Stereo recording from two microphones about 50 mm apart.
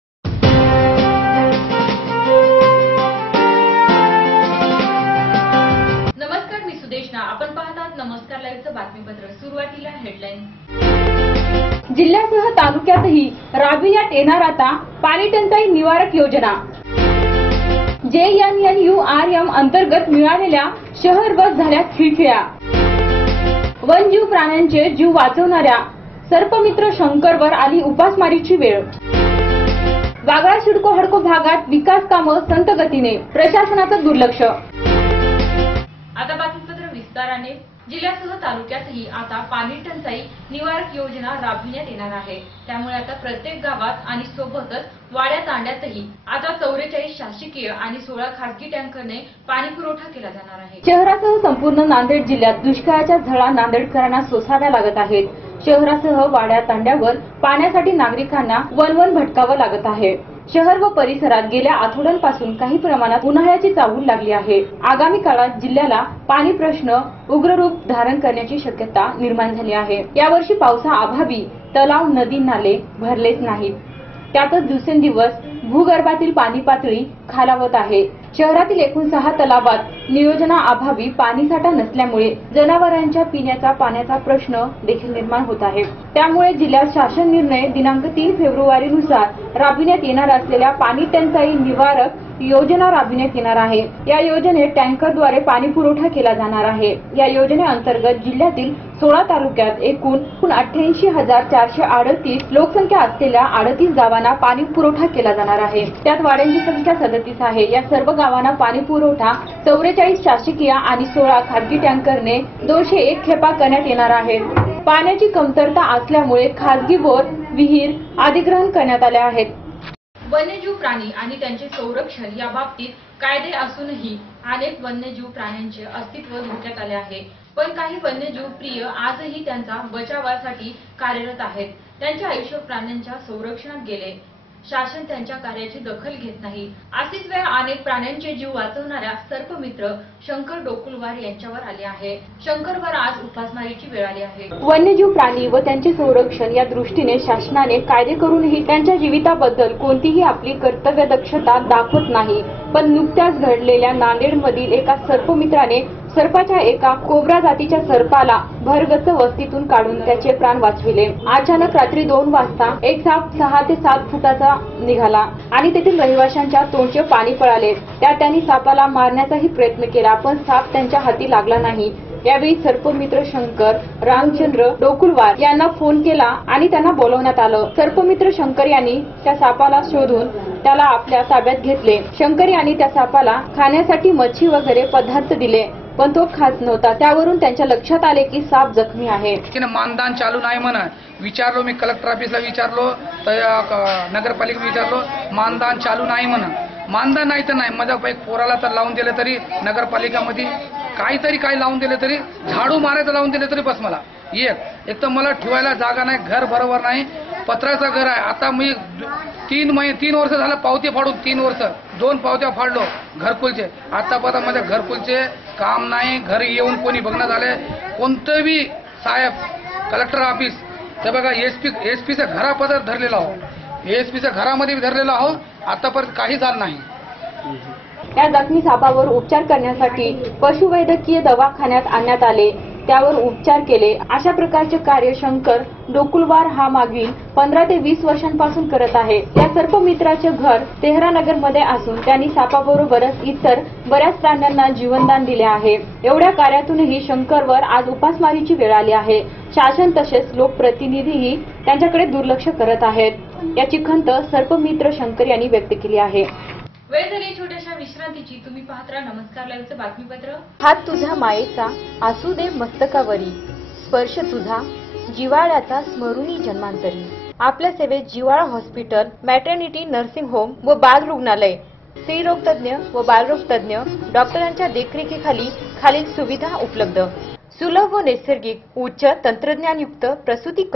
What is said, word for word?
नमस्कार, मी सुदेशना. आपण पाहतात नमस्कार लाईव्हचं बातमीपत्र. सुरुवातीला हेडलाईन. जिल्ह्यासह तालुक्यातही राबविण्यात येणार आता पाणी टंचाई निवारक योजना. जे N N you R M अंतर्गत मिळालेल्या शहर बस झाल्या खिळखिळ्या. वन्यजीव प्राण्यांचे जीव वाचवणाऱ्या सर्पमित्र शंकरवर आली उपासमारीची वेळ. वागळा सिडको हडको भागात विकास कामं संत गतीने, प्रशासनाचं दुर्लक्ष. आता बातमीपत्र विस्ताराने. जिल्ह्यासह तालुक्यातही आता पाणी टंचाई निवारक योजना राबविण्यात येणार आहे. त्यामुळे आता प्रत्येक गावात आणि सोबतच वाड्या तांड्यातही आता चौवेचाळीस शासकीय आणि सोळा खासगी टँकरने पाणी पुरवठा केला जाणार आहे. शहरासह संपूर्ण नांदेड जिल्ह्यात दुष्काळाच्या झळा नांदेडकरांना सोसाव्या लागत आहेत. शहरासह वाड्या तांड्यावर पाण्यासाठी नागरिकांना वनवन भटकावं लागत आहे. शहर व परिसरात गेल्या आठवड्यांपासून काही प्रमाणात उन्हाळ्याची चाहूल लागली आहे. आगामी काळात जिल्ह्याला पाणी प्रश्न उग्र रूप धारण करण्याची शक्यता निर्माण झाली आहे. यावर्षी पावसाअभावी तलाव, नदी, नाले भरलेच नाहीत. त्यातच दिवसेंदिवस भूगर्भातील पाणी पातळी खालावत आहे. शहरातील एकूण सहा तलावात नियोजनाअभावी पाणीसाठा नसल्यामुळे जनावरांच्या पिण्याचा पाण्याचा प्रश्न देखील निर्माण होत आहे. त्यामुळे जिल्ह्यात शासन निर्णय दिनांक तीन फेब्रुवारी नुसार राबविण्यात येणार असलेल्या पाणी टंचाई निवारक योजना राबविण्यात येणार आहे. या योजनेत टँकरद्वारे पाणी पुरवठा केला जाणार आहे. या योजनेअंतर्गत जिल्ह्यातील सोळा तालुक्यात एकूण अठ्ठ्याऐंशी हजार चारशे अडतीस लोकसंख्या असलेल्या अडतीस गावांना पाणी पुरवठा केला जाणार आहे. त्यात वाड्यांची संख्या सदतीस आहे. या सर्व गावांना पाणी पुरवठा चौवेचाळीस शासकीय आणि सोळा खासगी टँकरने दोनशे एक खेपा करण्यात येणार आहेत. पाण्याची कमतरता असल्यामुळे खासगी बोर, विहीर अधिग्रहण करण्यात आले आहेत. वन्यजीव प्राणी आणि त्यांचे संरक्षण या बाबतीत कायदे असूनही अनेक वन्यजीव प्राण्यांचे अस्तित्व धोक्यात आले आहे. पण काही वन्यजीव प्रिय आजही त्यांचा बचावासाठी कार्यरत आहेत. त्यांचे आयुष्य प्राण्यांच्या संरक्षणात गेले. शासन त्यांच्या कार्याची दखल घेत नाही. अशीच वेळ अनेक प्राण्यांचे जीव वाचवणाऱ्या सर्पमित्र शंकर डोकुलवार यांच्यावर आले आहे. शंकरवर आज उपासमारीची वेळ आली आहे. वन्यजीव प्राणी व त्यांचे संरक्षण या दृष्टीने शासनाने कायदे करूनही त्यांच्या जीविताबद्दल कोणतीही आपली कर्तव्य दक्षता दाखवत नाही. पण नुकत्याच घडलेल्या नांदेडमधील एका सर्पमित्राने सर्पाच्या एका कोब्रा जातीच्या सर्पाला भरगच्च वस्तीतून काढून त्याचे प्राण वाचविले. अचानक रात्री दोन वाजता एक साप सहा ते सात फुटाचा निघाला आणि तेथील रहिवाशांच्या तोंडचे पाणी पळाले. त्यात त्यांनी सापाला मारण्याचाही प्रयत्न केला, पण साप त्यांच्या हाती लागला नाही. यावेळी सर्पमित्र शंकर रामचंद्र डोकुलवार यांना फोन केला आणि त्यांना बोलवण्यात आलं. सर्पमित्र शंकर यांनी त्या सापाला शोधून त्याला आपल्या ताब्यात घेतले. शंकर यांनी त्या सापाला खाण्यासाठी मच्छी वगैरे पदार्थ दिले, पण तो खात नव्हता. त्यावरून त्यांच्या लक्षात आले की साप जखमी आहे. मानदान चालू नाही म्हणा विचारलो मी, कलेक्टर ऑफिसला विचारलो, नगरपालिकेला विचारलो, मानदान चालू नाही म्हणा. मानदान नाही तर नाही, माझ्या एक पोराला तर लावून दिलं तरी नगरपालिकामध्ये काहीतरी काही लावून दिलं तरी, झाडू मारायचं लावून दिलं तरी बस. मला एक एक तर मला ठेवायला जागा नाही, घर बरोबर नाही, पत्राचं घर आहे. आता मी तीन महिने तीन वर्ष झालं पावती फाडून, तीन वर्ष दोन पावत्या फाडलो घरकुलचे. आतापर्यंत माझ्या घरकुलचे काम नाही. घरी येऊन कोणी बघण्यात आले, कोणतंही साहेब कलेक्टर ऑफिस ते बघा एसपी एसपीच्या घरापर्यंत धरलेला आहो, एसपीच्या घरामध्ये धरलेला आहो. आतापर्यंत काही झालं नाही. त्या जखमी सापावर उपचार करण्यासाठी पशुवैद्यकीय दवाखान्यात आणण्यात आले, त्यावर उपचार केले. अशा प्रकारचे कार्य शंकर डोकुलवार हा मागील पंधरा ते वीस वर्षांपासून करत आहे. या सर्पमित्राचे घर तेहरानगर मध्ये असून त्यांनी सापाबरोबरच इतर बऱ्याच प्राण्यांना जीवनदान दिले आहे. एवढ्या कार्यातूनही शंकरवर आज उपासमारीची वेळ आली आहे. शासन तसेच लोकप्रतिनिधीही त्यांच्याकडे दुर्लक्ष करत आहेत. याची खंत सर्पमित्र शंकर यांनी व्यक्त केली आहे. वेळ झाली छोट्याशा विश्रांतीची. तुम्ही पाहत राहा नमस्कार लाईव्हचं बातमीपत्र. हात तुझ्या मायेचा असू दे मस्तकावरी, स्पर्श तुझा जिवाळ्याचा स्मरुनी जन्मांतरी. आपल्या सेवेत जिवाळा हॉस्पिटल, मॅटर्निटी, नर्सिंग होम व बाल रुग्णालय, स्त्रीरोग तज्ञ व बालरोग तज्ञ डॉक्टरांच्या देखरेखीखाली खालील सुविधा उपलब्ध. सुलभ व नैसर्गिक उच्च तंत्रज्ञानयुक्त प्रसूती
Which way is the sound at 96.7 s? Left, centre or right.
Left.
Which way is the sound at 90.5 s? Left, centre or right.
Centre.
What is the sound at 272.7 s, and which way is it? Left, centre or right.
A woman's voice, centre.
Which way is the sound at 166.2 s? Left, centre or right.
Centre.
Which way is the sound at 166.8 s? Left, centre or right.
Centre.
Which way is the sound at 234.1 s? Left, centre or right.
Centre.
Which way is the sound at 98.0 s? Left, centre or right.
Centre.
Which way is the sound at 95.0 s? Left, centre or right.
Centre.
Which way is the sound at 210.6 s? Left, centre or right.
Centre.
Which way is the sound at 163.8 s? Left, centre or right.
Centre.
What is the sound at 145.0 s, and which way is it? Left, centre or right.
A woman's voice, centre.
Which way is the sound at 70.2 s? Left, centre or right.
Centre.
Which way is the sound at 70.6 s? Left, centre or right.
Centre.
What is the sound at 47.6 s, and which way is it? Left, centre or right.
A woman's voice, centre.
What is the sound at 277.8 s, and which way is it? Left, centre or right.
A woman's voice, centre.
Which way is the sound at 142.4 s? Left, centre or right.
Centre.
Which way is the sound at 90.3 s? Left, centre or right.
Centre.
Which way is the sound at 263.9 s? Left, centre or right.
Centre.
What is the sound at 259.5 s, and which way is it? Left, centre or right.
A woman's voice, centre.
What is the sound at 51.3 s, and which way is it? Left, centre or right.
A woman's voice, centre.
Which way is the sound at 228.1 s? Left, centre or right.
Centre.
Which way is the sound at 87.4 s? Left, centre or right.
Centre.